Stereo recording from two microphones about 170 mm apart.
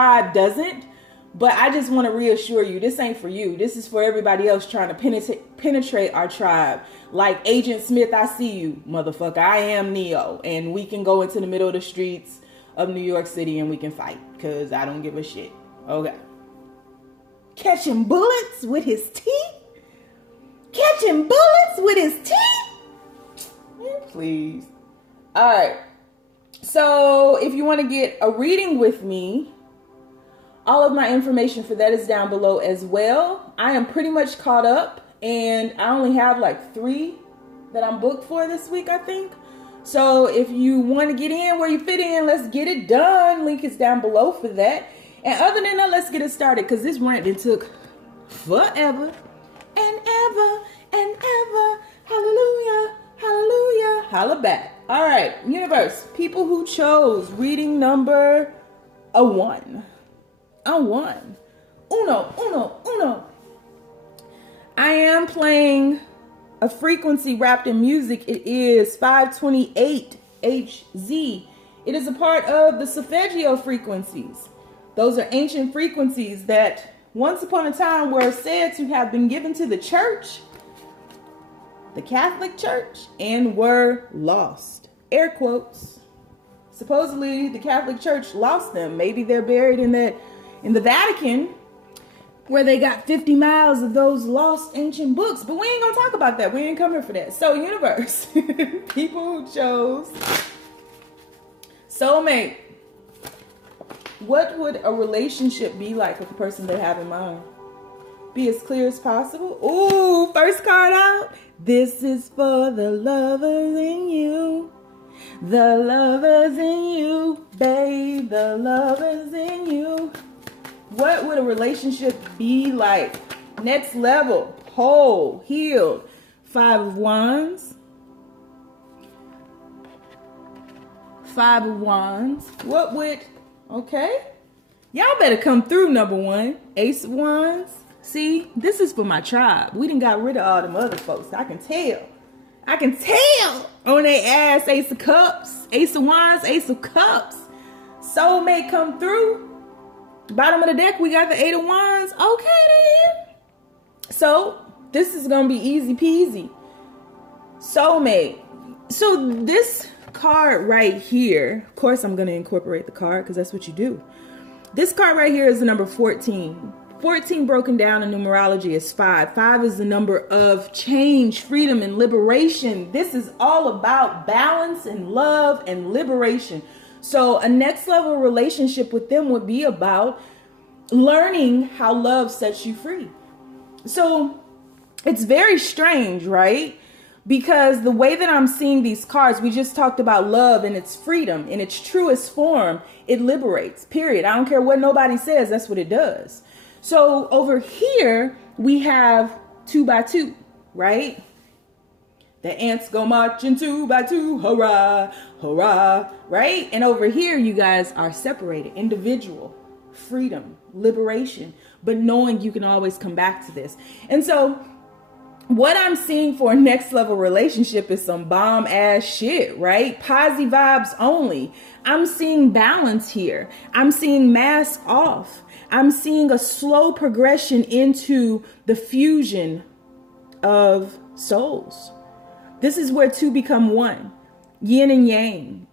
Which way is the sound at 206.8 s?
55° right (ahead or behind).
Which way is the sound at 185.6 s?
50° right (ahead or behind).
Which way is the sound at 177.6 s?
45° right (ahead or behind).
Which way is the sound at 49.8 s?
35° right (ahead or behind).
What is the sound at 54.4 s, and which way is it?
Speech, 15° right (ahead or behind).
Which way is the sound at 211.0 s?
40° right (ahead or behind).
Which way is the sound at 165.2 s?
55° right (ahead or behind).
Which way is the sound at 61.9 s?
35° right (ahead or behind).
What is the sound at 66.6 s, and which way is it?
A woman's voice, 45° right (ahead or behind).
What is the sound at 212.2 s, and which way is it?
Speech, 55° right (ahead or behind).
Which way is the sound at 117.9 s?
40° right (ahead or behind).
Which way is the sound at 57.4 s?
40° right (ahead or behind).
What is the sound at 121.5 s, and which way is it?
Speech, 40° right (ahead or behind).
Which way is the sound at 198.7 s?
45° right (ahead or behind).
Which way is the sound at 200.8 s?
50° right (ahead or behind).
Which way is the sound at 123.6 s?
40° right (ahead or behind).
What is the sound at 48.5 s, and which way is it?
Speech, 35° right (ahead or behind).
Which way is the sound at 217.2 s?
50° right (ahead or behind).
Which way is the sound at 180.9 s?
50° right (ahead or behind).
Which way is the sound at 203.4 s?
45° right (ahead or behind).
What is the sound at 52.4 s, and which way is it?
Humming, 20° right (ahead or behind).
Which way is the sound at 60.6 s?
45° right (ahead or behind).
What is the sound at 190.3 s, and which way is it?
A woman's voice, 50° right (ahead or behind).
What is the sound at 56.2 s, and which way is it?
Music, 30° right (ahead or behind).